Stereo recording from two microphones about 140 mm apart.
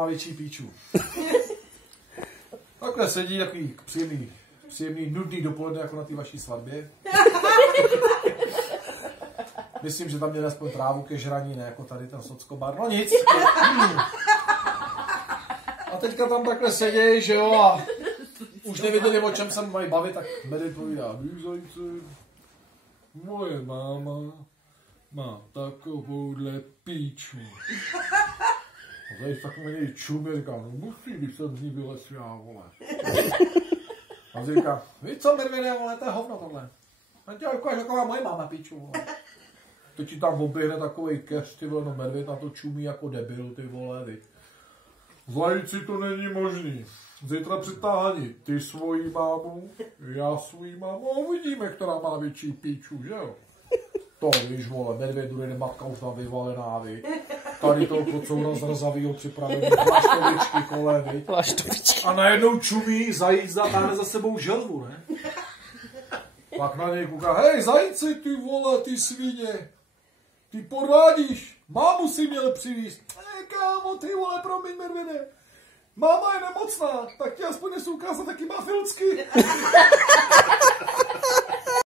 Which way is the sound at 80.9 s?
Centre (ahead or behind).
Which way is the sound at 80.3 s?
35° left (ahead or behind).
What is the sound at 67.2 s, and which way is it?
Speech, 15° left (ahead or behind).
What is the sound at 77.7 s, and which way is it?
Speech, 20° left (ahead or behind).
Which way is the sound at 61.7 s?
45° left (ahead or behind).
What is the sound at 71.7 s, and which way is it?
Speech, 20° left (ahead or behind).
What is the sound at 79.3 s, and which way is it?
Speech, 15° left (ahead or behind).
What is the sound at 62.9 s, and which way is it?
Speech, 20° left (ahead or behind).